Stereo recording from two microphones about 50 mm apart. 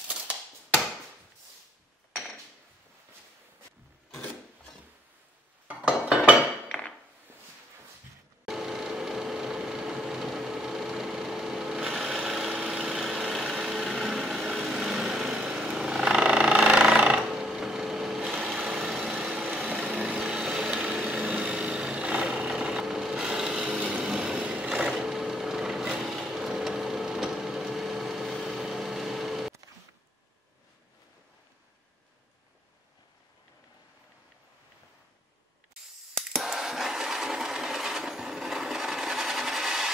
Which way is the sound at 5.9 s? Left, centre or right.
Centre.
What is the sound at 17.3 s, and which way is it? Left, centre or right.
Wood, centre.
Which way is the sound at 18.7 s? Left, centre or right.
Centre.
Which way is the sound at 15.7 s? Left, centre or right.
Centre.